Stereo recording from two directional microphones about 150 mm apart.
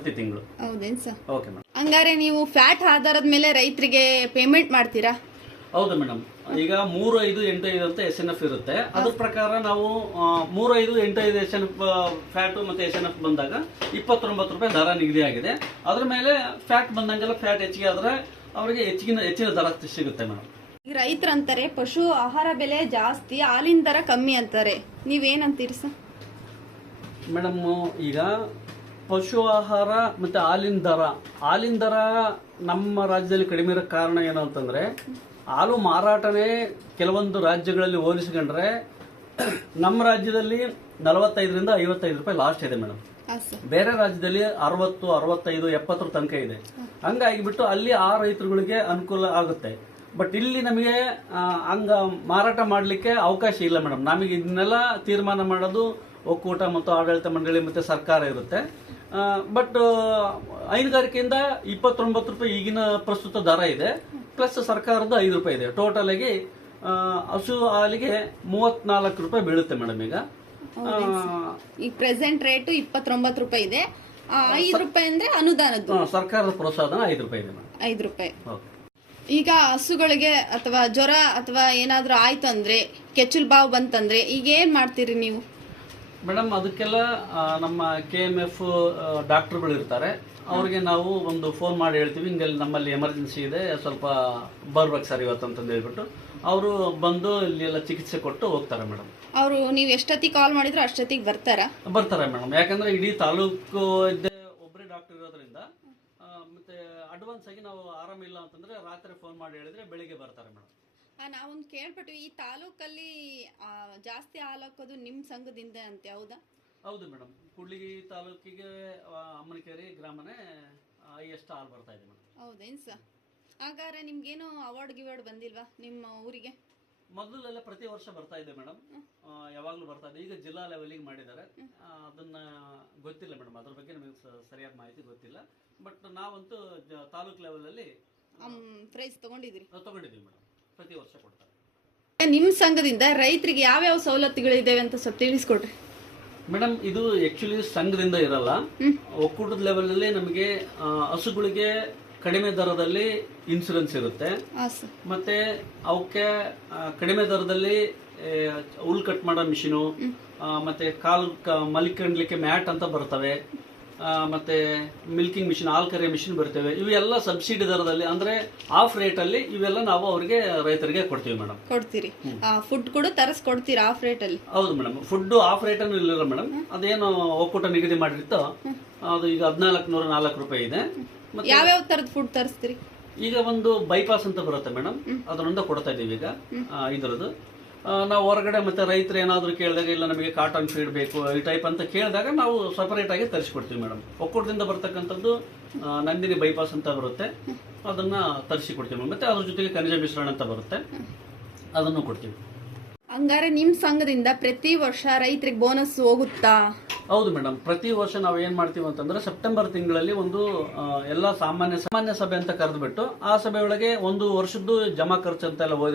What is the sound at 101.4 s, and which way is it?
A woman's voice, 70° right (ahead or behind).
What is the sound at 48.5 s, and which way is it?
Speech, 15° left (ahead or behind).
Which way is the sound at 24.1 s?
50° right (ahead or behind).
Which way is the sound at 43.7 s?
15° left (ahead or behind).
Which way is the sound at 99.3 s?
70° right (ahead or behind).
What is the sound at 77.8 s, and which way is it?
A woman's voice, 70° right (ahead or behind).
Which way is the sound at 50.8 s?
10° left (ahead or behind).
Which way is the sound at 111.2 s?
90° right.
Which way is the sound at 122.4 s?
75° right (ahead or behind).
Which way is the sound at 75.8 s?
10° left (ahead or behind).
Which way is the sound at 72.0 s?
70° right (ahead or behind).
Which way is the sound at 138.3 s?
65° right (ahead or behind).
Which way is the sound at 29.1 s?
5° left (ahead or behind).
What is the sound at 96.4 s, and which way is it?
A man's voice, 5° left (ahead or behind).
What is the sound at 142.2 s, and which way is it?
A woman's voice, 90° right.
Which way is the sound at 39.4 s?
10° left (ahead or behind).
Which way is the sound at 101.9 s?
Centre (ahead or behind).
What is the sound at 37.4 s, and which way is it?
Speech, centre (ahead or behind).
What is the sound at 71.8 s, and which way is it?
Speech, 70° right (ahead or behind).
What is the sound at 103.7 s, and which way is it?
A man's voice, 5° left (ahead or behind).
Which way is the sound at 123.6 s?
90° right.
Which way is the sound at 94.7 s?
5° left (ahead or behind).